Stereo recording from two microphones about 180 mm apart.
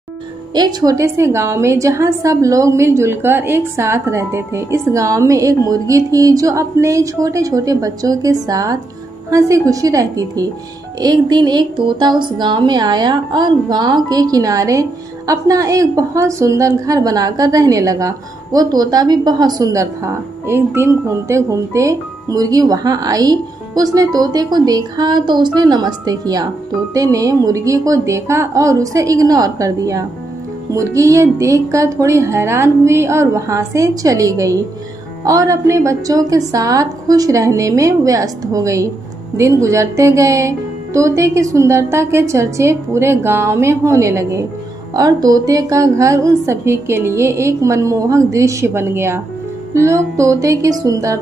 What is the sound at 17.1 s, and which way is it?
Speech, 20° right (ahead or behind).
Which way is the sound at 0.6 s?
25° right (ahead or behind).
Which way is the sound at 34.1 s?
20° right (ahead or behind).